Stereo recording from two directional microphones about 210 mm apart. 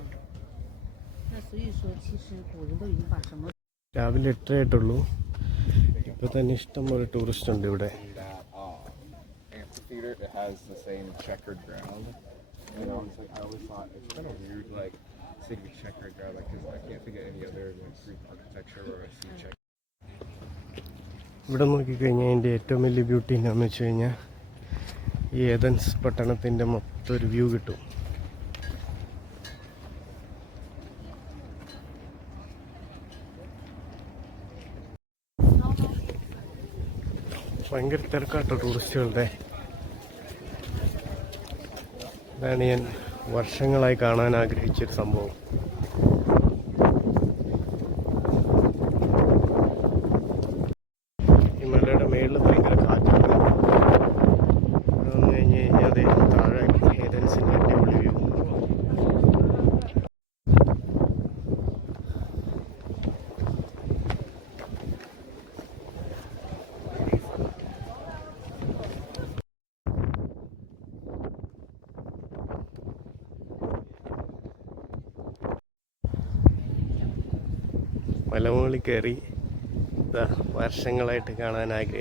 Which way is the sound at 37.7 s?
10° right (ahead or behind).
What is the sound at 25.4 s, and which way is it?
Speech, centre (ahead or behind).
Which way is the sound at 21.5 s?
10° left (ahead or behind).